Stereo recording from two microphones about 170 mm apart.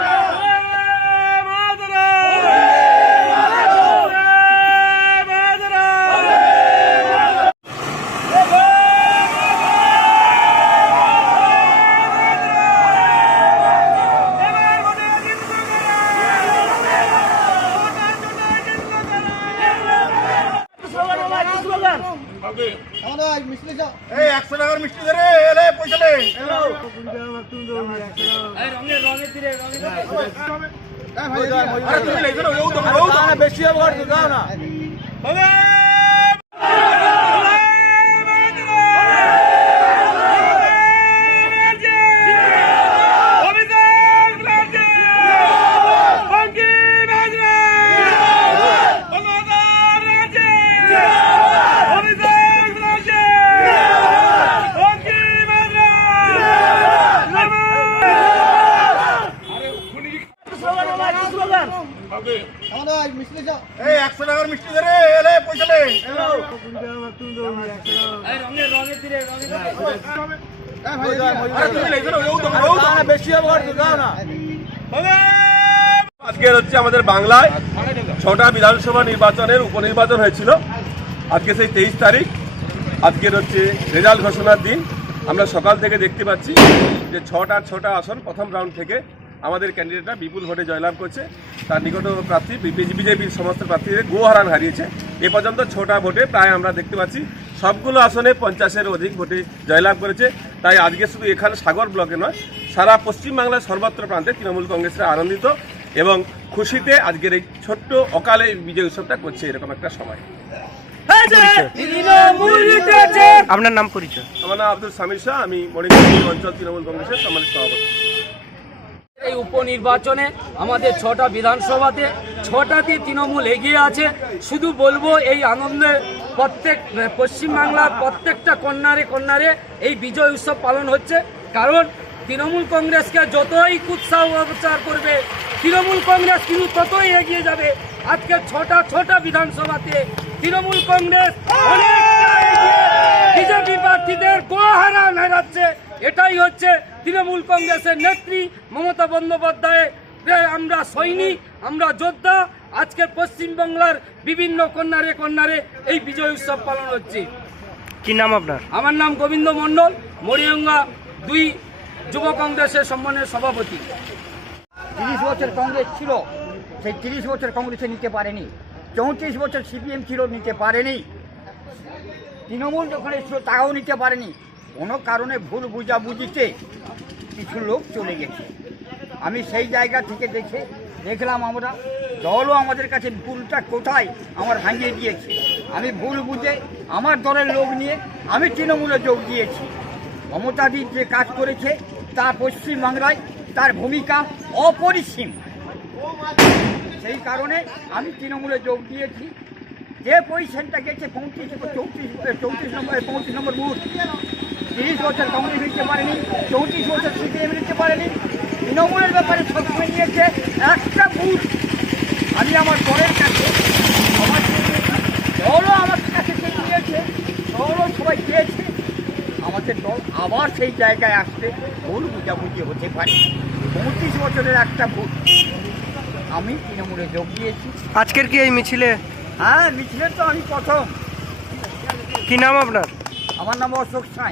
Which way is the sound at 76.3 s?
25° right (ahead or behind).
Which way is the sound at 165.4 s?
25° right (ahead or behind).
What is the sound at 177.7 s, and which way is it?
Speech, 30° right (ahead or behind).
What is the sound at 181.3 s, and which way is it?
A man's voice, 10° right (ahead or behind).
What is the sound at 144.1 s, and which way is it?
A man's voice, 30° right (ahead or behind).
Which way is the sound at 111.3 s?
45° right (ahead or behind).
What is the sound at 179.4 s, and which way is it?
A man's voice, 30° right (ahead or behind).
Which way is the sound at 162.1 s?
30° right (ahead or behind).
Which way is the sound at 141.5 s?
50° left (ahead or behind).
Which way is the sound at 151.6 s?
30° right (ahead or behind).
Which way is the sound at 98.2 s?
25° right (ahead or behind).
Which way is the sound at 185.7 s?
30° right (ahead or behind).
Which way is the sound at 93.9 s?
25° right (ahead or behind).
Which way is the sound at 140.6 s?
25° right (ahead or behind).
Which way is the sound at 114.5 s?
20° right (ahead or behind).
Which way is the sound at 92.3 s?
30° right (ahead or behind).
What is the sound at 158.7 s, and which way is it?
A man's voice, 25° right (ahead or behind).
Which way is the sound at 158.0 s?
5° right (ahead or behind).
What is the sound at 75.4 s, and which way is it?
Music, 65° right (ahead or behind).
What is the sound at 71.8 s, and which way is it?
Speech, 10° right (ahead or behind).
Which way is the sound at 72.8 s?
30° left (ahead or behind).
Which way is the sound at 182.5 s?
30° right (ahead or behind).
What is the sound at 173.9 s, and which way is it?
A man's voice, 30° right (ahead or behind).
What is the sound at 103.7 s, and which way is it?
A man's voice, 25° right (ahead or behind).